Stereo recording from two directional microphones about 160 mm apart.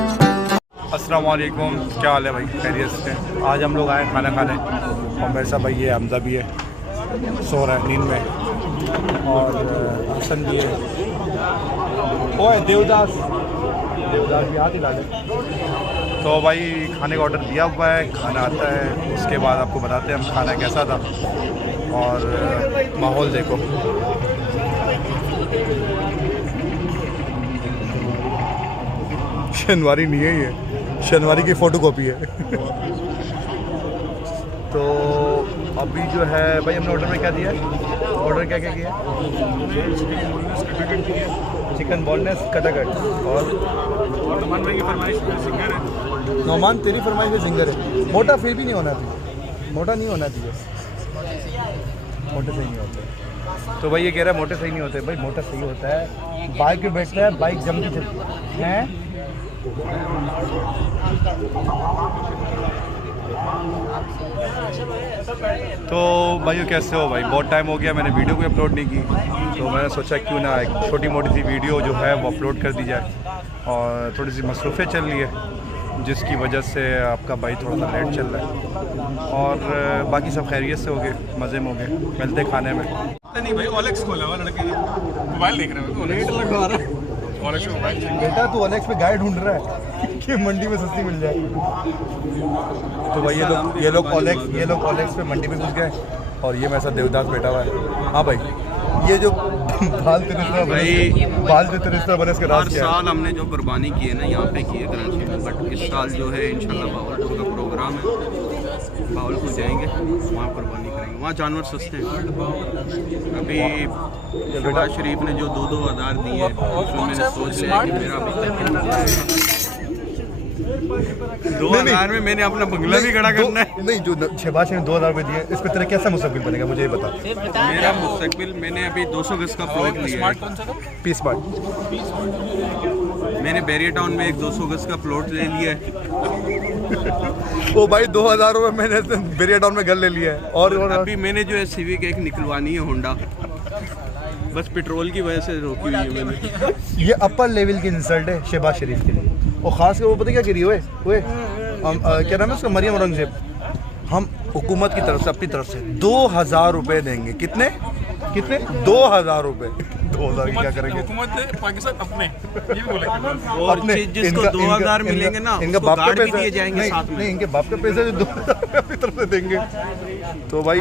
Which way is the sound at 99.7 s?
5° left (ahead or behind).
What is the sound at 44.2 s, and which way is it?
Speech, 20° right (ahead or behind).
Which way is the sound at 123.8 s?
15° left (ahead or behind).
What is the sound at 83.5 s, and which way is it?
A man's voice, 10° right (ahead or behind).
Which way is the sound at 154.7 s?
10° left (ahead or behind).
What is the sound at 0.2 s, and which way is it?
Music, centre (ahead or behind).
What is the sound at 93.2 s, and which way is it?
A man's voice, 15° left (ahead or behind).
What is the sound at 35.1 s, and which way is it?
Vehicle, 15° left (ahead or behind).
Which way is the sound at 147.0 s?
5° left (ahead or behind).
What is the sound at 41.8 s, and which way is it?
Speech, 10° left (ahead or behind).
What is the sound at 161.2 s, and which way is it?
Speech, 35° right (ahead or behind).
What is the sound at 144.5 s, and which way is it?
Speech, 5° right (ahead or behind).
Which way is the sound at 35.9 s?
15° left (ahead or behind).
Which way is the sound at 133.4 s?
10° right (ahead or behind).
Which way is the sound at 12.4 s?
40° left (ahead or behind).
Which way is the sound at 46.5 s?
25° left (ahead or behind).